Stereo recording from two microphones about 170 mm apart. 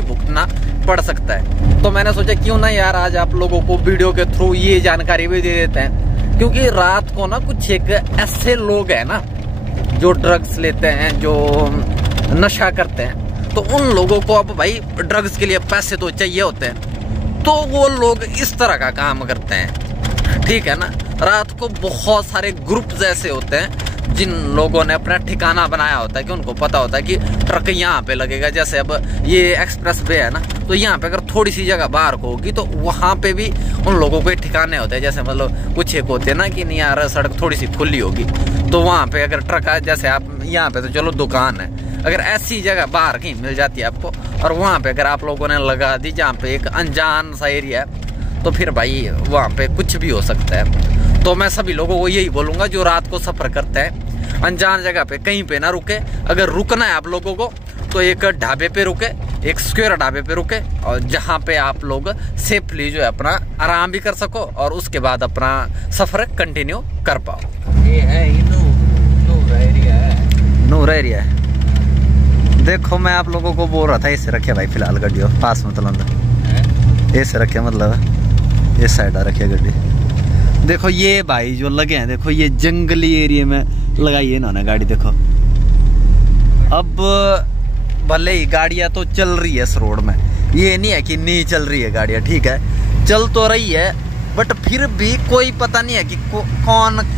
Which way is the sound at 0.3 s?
10° right (ahead or behind).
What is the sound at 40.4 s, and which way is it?
Speech, 20° right (ahead or behind).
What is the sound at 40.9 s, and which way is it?
Speech, 10° right (ahead or behind).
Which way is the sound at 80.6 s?
35° right (ahead or behind).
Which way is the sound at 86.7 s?
45° right (ahead or behind).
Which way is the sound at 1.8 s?
5° left (ahead or behind).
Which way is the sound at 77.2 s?
15° right (ahead or behind).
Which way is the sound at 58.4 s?
5° right (ahead or behind).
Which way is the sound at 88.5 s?
25° right (ahead or behind).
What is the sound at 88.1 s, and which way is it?
Speech, 10° right (ahead or behind).